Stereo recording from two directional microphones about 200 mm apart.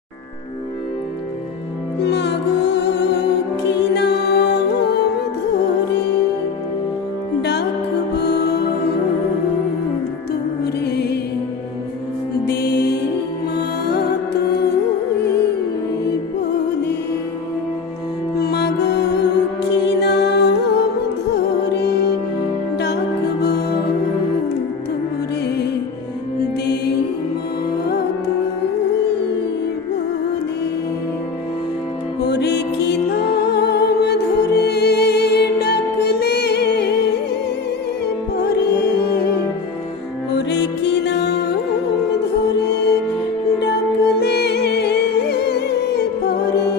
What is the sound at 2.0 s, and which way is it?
Music, 60° left (ahead or behind).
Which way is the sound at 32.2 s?
55° left (ahead or behind).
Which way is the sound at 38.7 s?
55° left (ahead or behind).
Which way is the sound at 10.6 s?
55° left (ahead or behind).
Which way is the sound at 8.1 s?
55° left (ahead or behind).